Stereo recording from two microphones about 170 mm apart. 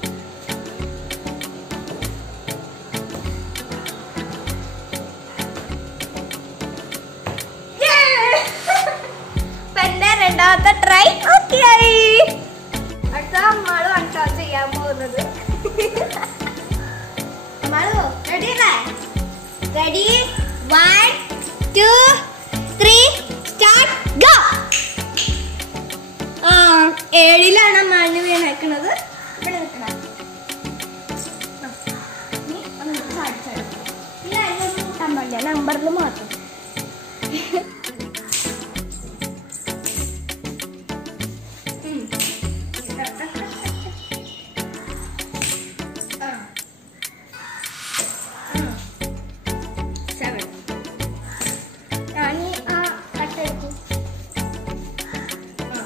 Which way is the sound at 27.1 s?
45° right (ahead or behind).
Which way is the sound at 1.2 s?
Centre (ahead or behind).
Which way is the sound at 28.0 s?
Centre (ahead or behind).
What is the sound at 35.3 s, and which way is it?
Speech, centre (ahead or behind).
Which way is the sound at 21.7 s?
45° right (ahead or behind).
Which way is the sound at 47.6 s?
Centre (ahead or behind).